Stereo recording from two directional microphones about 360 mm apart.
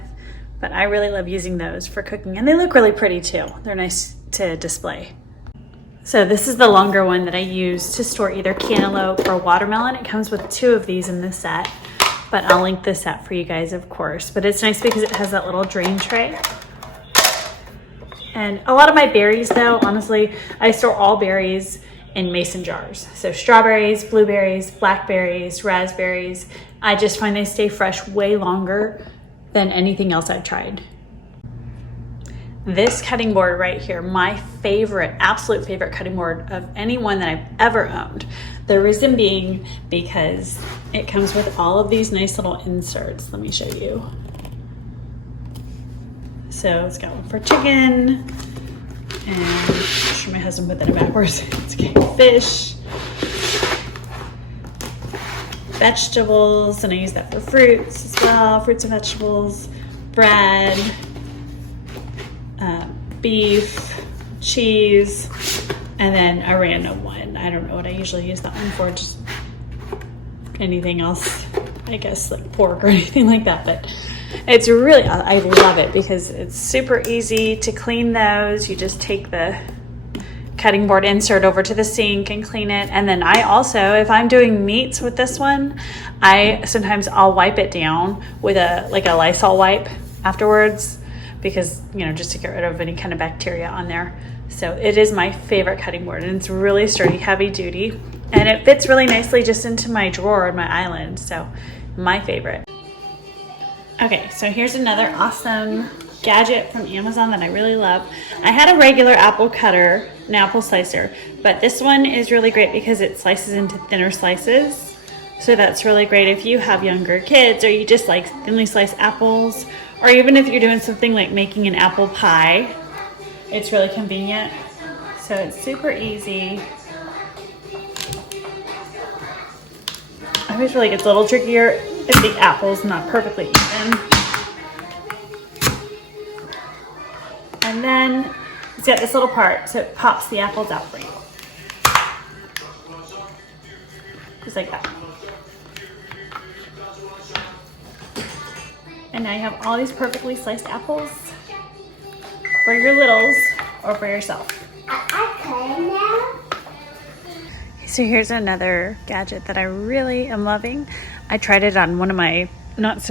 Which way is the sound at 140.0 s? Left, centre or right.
Centre.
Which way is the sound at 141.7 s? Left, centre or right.
Centre.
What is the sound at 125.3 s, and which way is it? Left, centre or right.
Speech, centre.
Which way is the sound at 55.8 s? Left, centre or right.
Centre.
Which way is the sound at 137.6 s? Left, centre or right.
Centre.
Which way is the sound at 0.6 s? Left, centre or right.
Centre.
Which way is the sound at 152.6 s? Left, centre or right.
Centre.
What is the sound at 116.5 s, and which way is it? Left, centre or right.
A woman's voice, right.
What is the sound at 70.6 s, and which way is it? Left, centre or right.
A woman's voice, centre.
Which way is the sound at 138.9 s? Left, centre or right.
Centre.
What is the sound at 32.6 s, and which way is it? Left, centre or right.
A woman's voice, centre.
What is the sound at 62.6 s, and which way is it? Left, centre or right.
Music, centre.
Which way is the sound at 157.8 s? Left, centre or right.
Centre.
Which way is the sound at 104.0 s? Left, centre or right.
Right.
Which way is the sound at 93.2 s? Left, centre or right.
Centre.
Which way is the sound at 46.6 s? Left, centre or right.
Centre.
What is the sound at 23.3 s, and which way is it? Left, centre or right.
A woman's voice, centre.